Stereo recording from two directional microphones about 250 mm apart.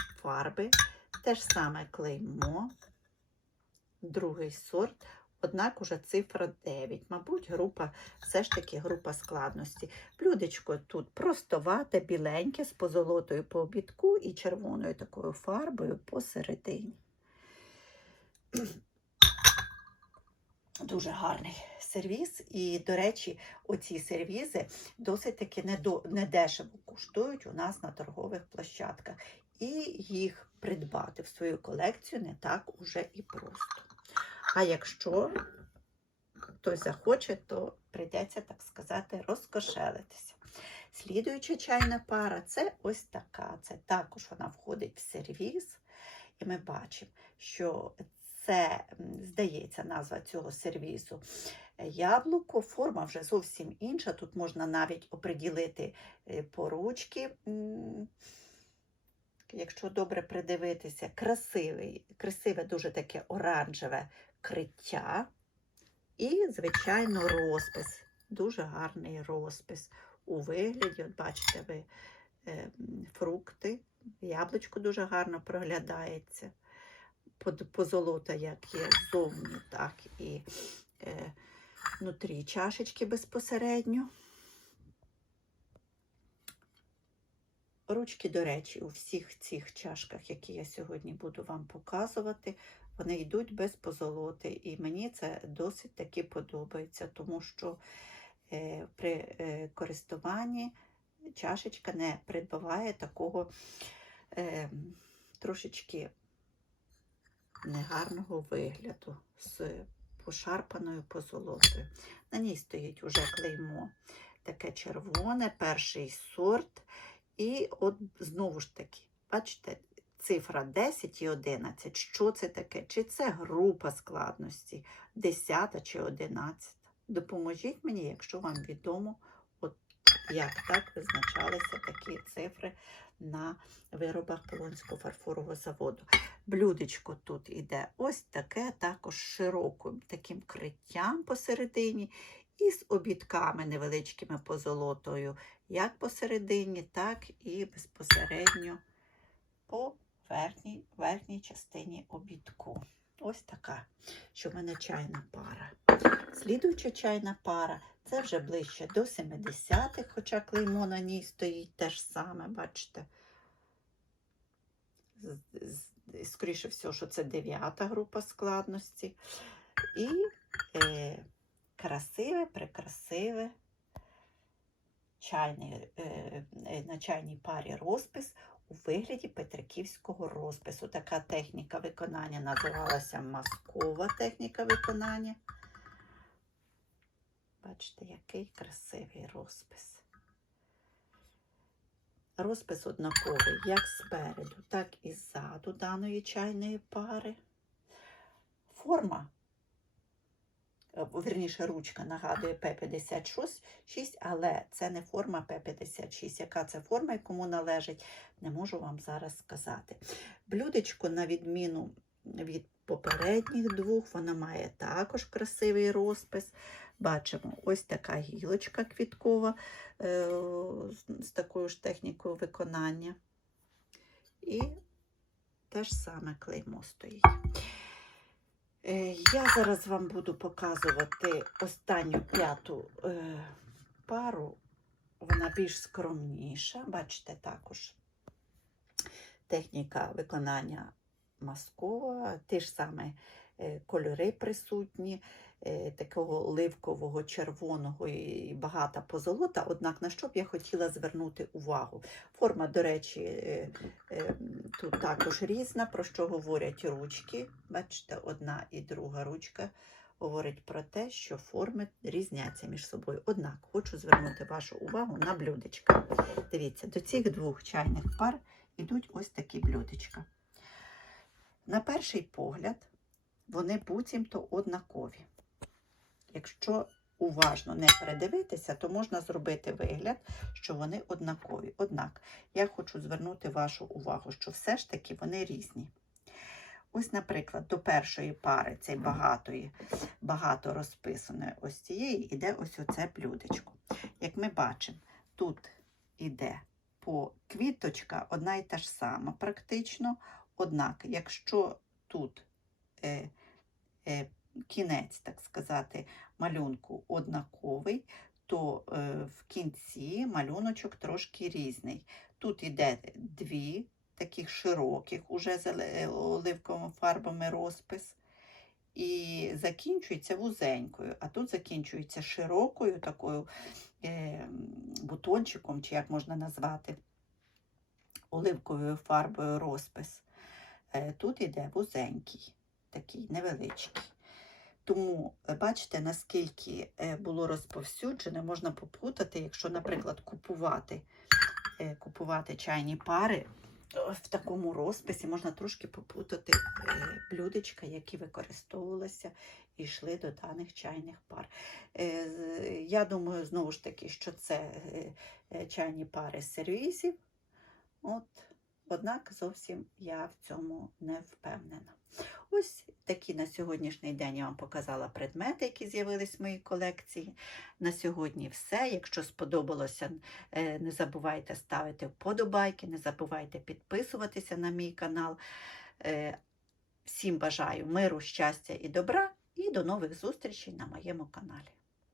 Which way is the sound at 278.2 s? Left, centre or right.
Centre.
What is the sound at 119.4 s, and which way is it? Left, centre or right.
Speech, centre.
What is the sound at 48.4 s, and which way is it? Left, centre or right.
Speech, centre.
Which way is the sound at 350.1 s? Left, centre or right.
Right.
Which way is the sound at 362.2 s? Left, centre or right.
Centre.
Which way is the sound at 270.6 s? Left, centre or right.
Centre.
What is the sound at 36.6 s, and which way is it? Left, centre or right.
Speech, centre.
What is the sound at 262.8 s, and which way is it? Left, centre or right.
Speech, centre.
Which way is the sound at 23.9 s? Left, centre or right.
Centre.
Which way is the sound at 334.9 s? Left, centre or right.
Centre.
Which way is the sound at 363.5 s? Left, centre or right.
Centre.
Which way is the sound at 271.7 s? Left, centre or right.
Centre.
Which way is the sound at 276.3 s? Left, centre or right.
Centre.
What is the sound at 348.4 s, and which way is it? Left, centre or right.
Speech, right.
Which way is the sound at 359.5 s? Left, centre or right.
Centre.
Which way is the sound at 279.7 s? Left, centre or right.
Centre.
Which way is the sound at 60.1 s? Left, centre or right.
Centre.